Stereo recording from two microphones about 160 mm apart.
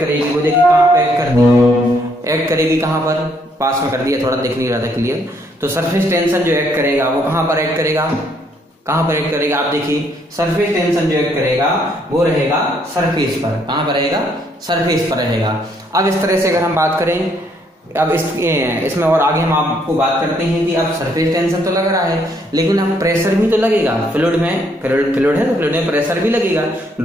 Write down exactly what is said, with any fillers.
करेगी वो देखिए कहाँ पे ऐड कर दी, ऐड करेगी कहाँ पर, पास में कर दिया, थोड़ा दिख नहीं रहा था क्लियर। तो सरफेस टेंशन जो ऐड करेगा वो कहाँ पर ऐड करेगा, कहाँ पर ऐड करेगा, आप देखिए सरफेस टेंशन जो ऐड करेगा वो रहेगा सरफेस पर, कहाँ पर रहेगा, सरफेस पर रहेगा। अब इस तरह से अगर हम बात करें, अब इस इसमें और आगे हम आपको बात करते हैं कि अब सरफेस टेंशन तो लग रहा है, लेकिन अब प्रेशर भी तो लगेगा फ्लूइड में, फ्लूइड है तो फ्लूइड में प्रेशर भी लगेगा।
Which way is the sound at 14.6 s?
25° right (ahead or behind).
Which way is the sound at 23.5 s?
10° right (ahead or behind).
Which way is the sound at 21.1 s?
20° right (ahead or behind).